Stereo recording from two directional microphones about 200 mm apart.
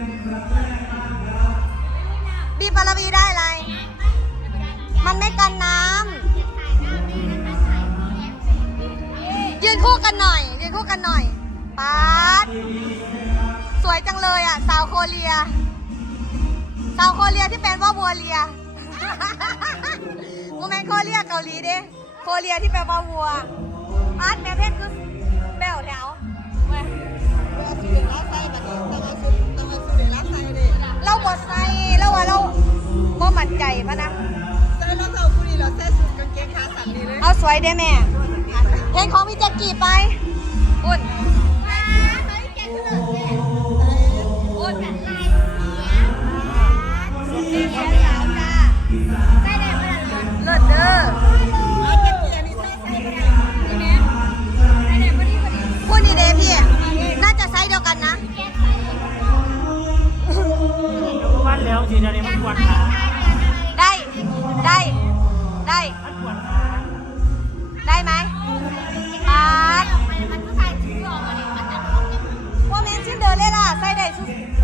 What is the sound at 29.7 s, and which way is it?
Music, 45° left (ahead or behind).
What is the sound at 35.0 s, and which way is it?
Music, 50° left (ahead or behind).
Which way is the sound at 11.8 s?
15° left (ahead or behind).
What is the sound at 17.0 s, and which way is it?
A woman's voice, 20° left (ahead or behind).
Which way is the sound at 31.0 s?
15° left (ahead or behind).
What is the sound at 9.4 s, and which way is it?
Music, 15° left (ahead or behind).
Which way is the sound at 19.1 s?
15° left (ahead or behind).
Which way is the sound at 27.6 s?
45° left (ahead or behind).